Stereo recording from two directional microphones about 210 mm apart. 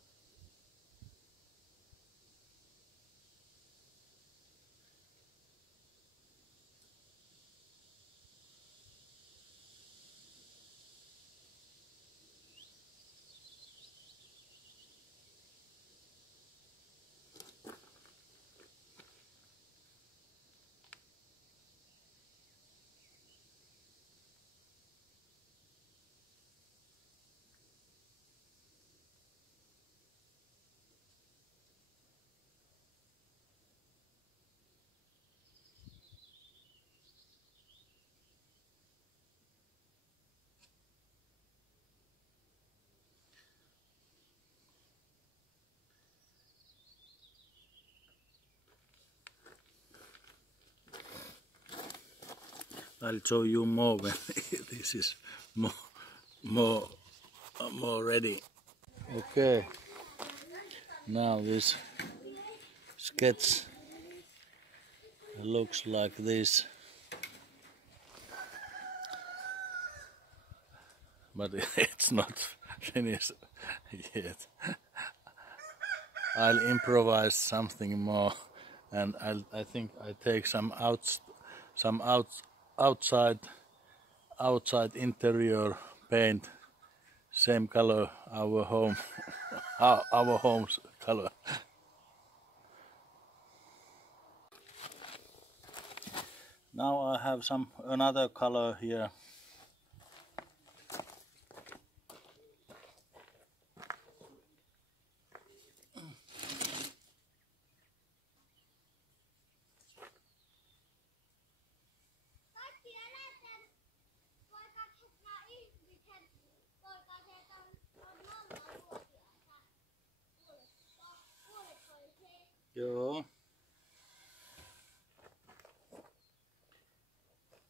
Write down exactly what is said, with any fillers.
I'll show you more when this is more, more, more ready. Okay, now this sketch looks like this, but it's not finished yet. I'll improvise something more, and I'll, I think I take some out, some out. outside outside interior paint, same color our home our, our home's color. Now I have some another color here. Joo.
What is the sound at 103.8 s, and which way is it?
Walk, 15° right (ahead or behind).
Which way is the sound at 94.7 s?
30° left (ahead or behind).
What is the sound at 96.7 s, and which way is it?
Speech, 5° left (ahead or behind).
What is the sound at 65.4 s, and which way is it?
Speech, 30° right (ahead or behind).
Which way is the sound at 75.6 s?
50° right (ahead or behind).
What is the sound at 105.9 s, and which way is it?
Wheeze, 20° right (ahead or behind).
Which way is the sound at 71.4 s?
5° right (ahead or behind).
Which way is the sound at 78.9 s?
10° right (ahead or behind).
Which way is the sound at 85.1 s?
10° right (ahead or behind).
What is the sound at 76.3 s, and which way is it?
Speech, 10° right (ahead or behind).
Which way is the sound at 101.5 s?
10° left (ahead or behind).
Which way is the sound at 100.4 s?
15° left (ahead or behind).